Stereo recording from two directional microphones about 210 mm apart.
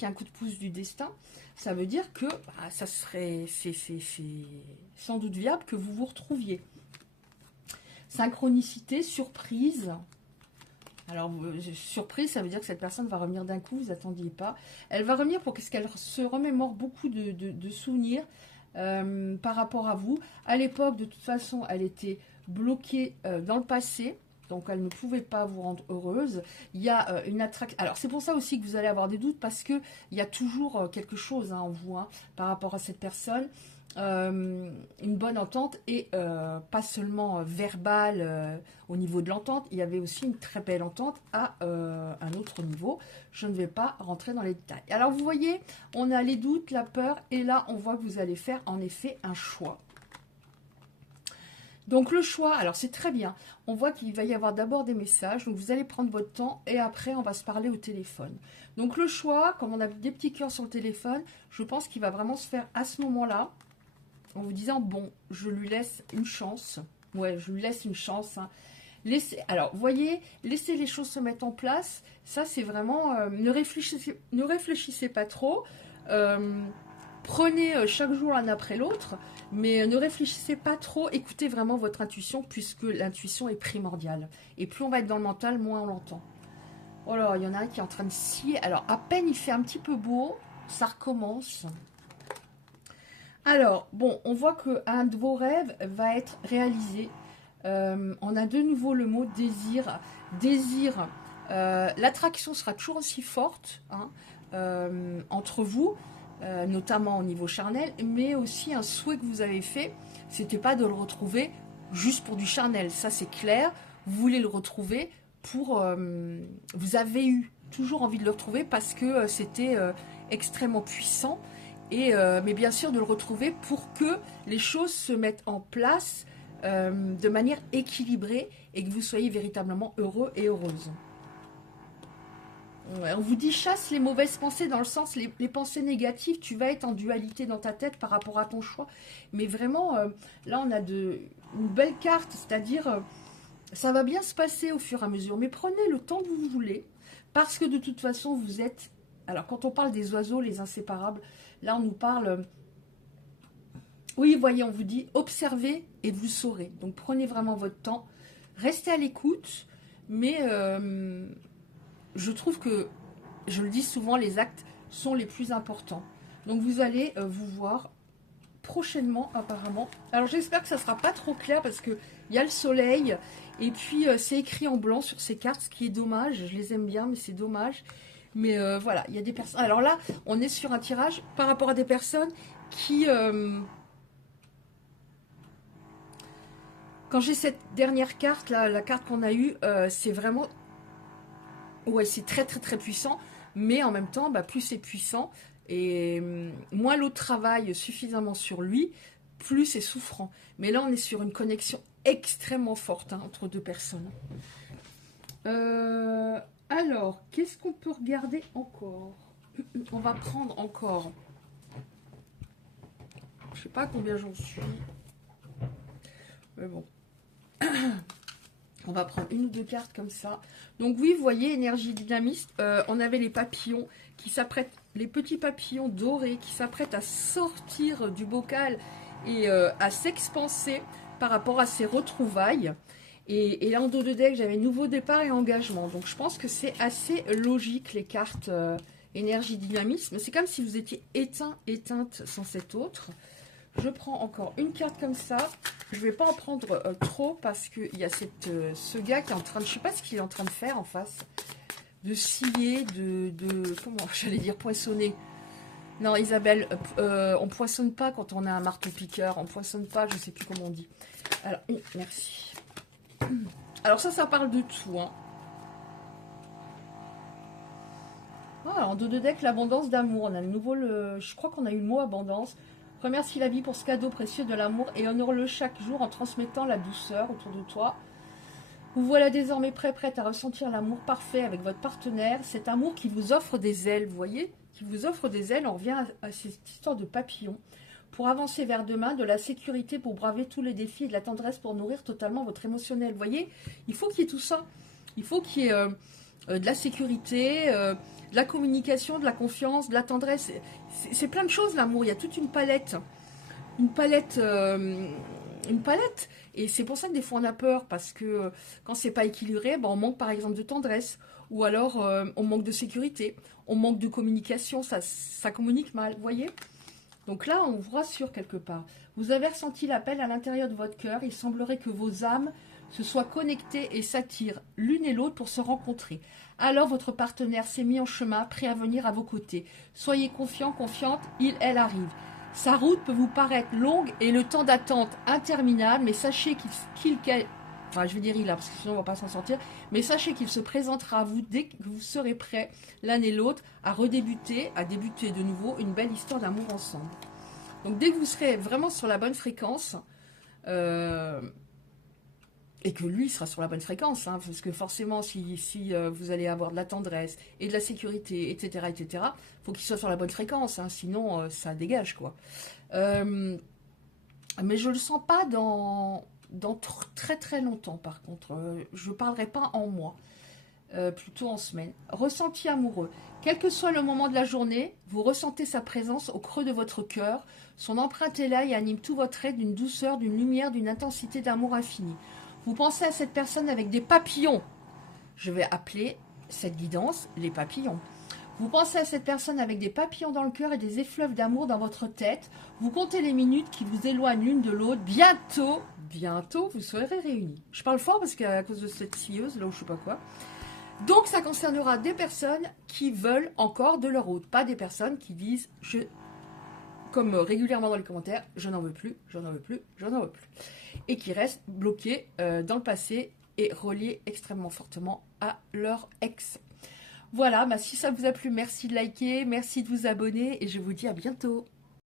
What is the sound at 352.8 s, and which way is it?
Speech, 40° left (ahead or behind).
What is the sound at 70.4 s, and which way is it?
A woman's voice, 40° left (ahead or behind).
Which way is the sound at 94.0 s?
35° left (ahead or behind).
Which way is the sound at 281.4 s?
35° left (ahead or behind).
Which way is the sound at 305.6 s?
45° left (ahead or behind).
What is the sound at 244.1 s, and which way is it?
Speech, 40° left (ahead or behind).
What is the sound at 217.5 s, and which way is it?
Throat clearing, 45° left (ahead or behind).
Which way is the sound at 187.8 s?
45° left (ahead or behind).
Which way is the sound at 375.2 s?
40° left (ahead or behind).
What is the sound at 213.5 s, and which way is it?
Speech, 50° left (ahead or behind).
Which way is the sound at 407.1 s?
45° left (ahead or behind).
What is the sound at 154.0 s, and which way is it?
A woman's voice, 35° left (ahead or behind).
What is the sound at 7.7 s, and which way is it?
Speech, 35° left (ahead or behind).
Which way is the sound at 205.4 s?
50° left (ahead or behind).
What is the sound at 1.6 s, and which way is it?
Speech, 40° left (ahead or behind).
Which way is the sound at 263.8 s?
45° left (ahead or behind).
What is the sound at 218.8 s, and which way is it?
A woman's voice, 45° left (ahead or behind).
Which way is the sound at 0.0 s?
40° left (ahead or behind).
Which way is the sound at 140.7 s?
40° left (ahead or behind).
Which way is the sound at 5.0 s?
40° left (ahead or behind).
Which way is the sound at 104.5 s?
40° left (ahead or behind).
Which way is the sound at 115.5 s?
40° left (ahead or behind).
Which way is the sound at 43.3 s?
35° left (ahead or behind).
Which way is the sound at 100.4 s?
40° left (ahead or behind).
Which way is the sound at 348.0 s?
45° left (ahead or behind).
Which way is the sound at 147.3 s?
40° left (ahead or behind).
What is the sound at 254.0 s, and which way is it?
Speech, 40° left (ahead or behind).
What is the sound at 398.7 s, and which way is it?
A woman's voice, 45° left (ahead or behind).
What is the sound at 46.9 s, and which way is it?
Speech, 40° left (ahead or behind).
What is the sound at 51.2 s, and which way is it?
Speech, 40° left (ahead or behind).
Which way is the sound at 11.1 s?
35° left (ahead or behind).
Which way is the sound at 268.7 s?
35° left (ahead or behind).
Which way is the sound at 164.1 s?
45° left (ahead or behind).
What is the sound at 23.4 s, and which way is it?
Speech, 40° left (ahead or behind).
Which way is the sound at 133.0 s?
40° left (ahead or behind).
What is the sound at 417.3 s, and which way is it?
Speech, 35° left (ahead or behind).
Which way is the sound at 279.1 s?
35° left (ahead or behind).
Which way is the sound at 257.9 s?
45° left (ahead or behind).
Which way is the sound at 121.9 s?
45° left (ahead or behind).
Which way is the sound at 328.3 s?
40° left (ahead or behind).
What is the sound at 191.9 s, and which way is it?
Speech, 45° left (ahead or behind).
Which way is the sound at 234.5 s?
40° left (ahead or behind).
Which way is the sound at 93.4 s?
40° left (ahead or behind).